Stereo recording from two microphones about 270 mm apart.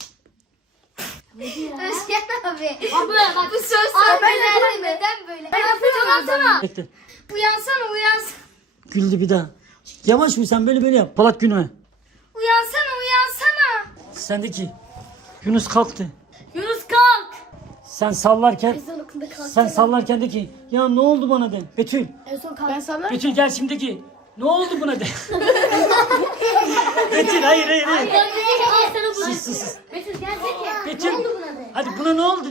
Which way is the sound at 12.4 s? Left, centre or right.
Centre.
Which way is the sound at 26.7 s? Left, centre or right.
Centre.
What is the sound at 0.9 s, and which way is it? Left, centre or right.
A child's voice, centre.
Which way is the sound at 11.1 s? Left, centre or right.
Centre.